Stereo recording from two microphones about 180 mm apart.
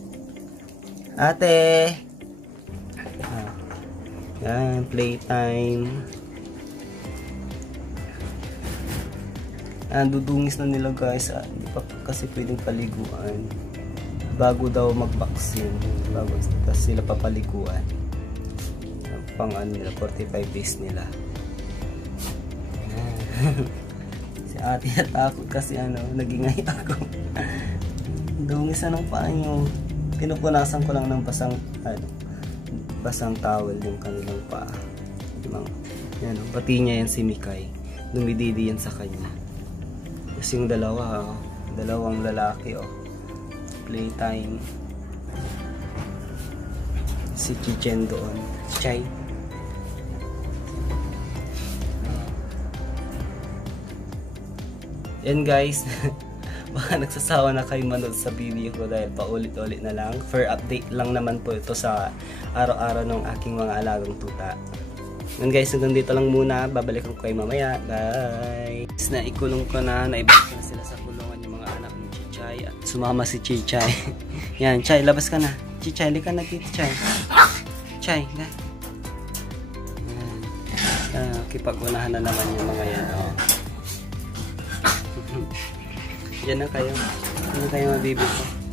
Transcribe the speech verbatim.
Ate! Ah, yan, playtime. Ah, dudungis na nila guys. Ah, hindi pa kasi pwedeng paliguan. Bago daw mag-vaccine. Bago sila papaliguan. Pang ano nila, forty-five days nila. Si ate natakot kasi ano, nagingay ako. Dungis na ng paa nyo. Pinupunasan ko lang ng basang ano, basang towel yung kanilang paa. Yan, pati niya yan si Mikay. Dumididi yan sa kanya. Kasi yung dalawa, oh, dalawang lalaki, oh. Playtime. Si Chichen doon. Chai. Yan guys. Baka nagsasawa na kayo manood sa video ko dahil paulit-ulit na lang. For update lang naman po ito sa araw-araw ng aking mga alagang tuta. Yan guys, hanggang dito lang muna. Babalikan ko kayo mamaya. Bye! Naikulong ko na. Naibalik na sila sa kulungan yung mga anak ni Chichay. At sumama si Chichay. Yan, Chay, labas ka na. Chichay, lika na dito, Chay. Chay, ga. Yan. Uh, kipag-unahan na naman yung mga yan. Oh. Yan na kayo. Ano kayo mabibig ko?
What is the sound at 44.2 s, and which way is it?
Speech, 15° left (ahead or behind).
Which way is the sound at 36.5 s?
5° left (ahead or behind).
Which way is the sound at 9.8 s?
15° left (ahead or behind).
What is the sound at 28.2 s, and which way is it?
Speech, centre (ahead or behind).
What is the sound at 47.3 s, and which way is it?
Speech, 20° left (ahead or behind).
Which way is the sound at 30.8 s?
20° left (ahead or behind).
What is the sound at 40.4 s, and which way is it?
Speech, 5° left (ahead or behind).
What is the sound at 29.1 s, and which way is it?
Speech, 20° left (ahead or behind).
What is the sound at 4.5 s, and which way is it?
Speech, 10° left (ahead or behind).